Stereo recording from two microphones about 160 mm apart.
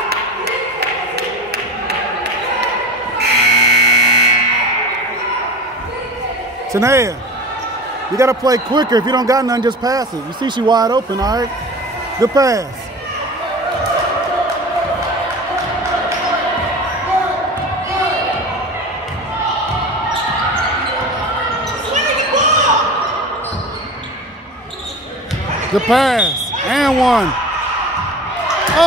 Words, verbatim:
Tanea, you got to play quicker. If you don't got none, just pass it. You see she wide open, all right? Good pass. Good pass. And one.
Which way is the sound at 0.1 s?
90° right.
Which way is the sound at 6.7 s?
15° right (ahead or behind).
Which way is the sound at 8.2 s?
20° right (ahead or behind).